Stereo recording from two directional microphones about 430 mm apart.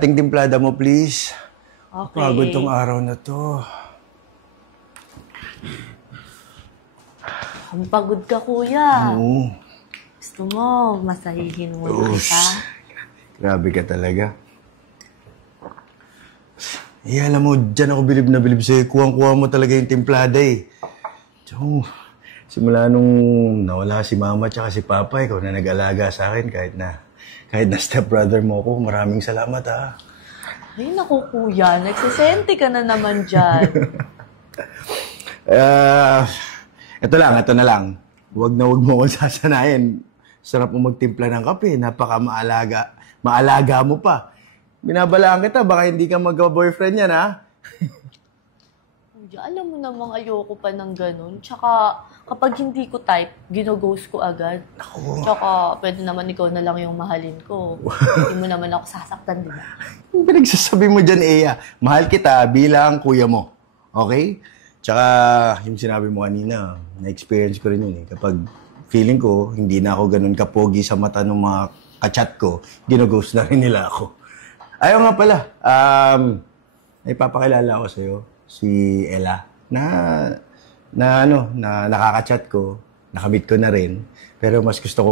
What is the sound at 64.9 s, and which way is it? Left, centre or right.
Mantra, right.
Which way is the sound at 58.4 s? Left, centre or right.
Left.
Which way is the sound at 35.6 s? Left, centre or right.
Right.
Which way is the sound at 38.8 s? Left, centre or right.
Right.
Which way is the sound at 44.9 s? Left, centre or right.
Right.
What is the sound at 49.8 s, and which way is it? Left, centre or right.
A woman's voice, left.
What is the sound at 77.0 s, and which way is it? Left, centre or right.
Speech, right.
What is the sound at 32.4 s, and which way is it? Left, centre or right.
A woman's voice, left.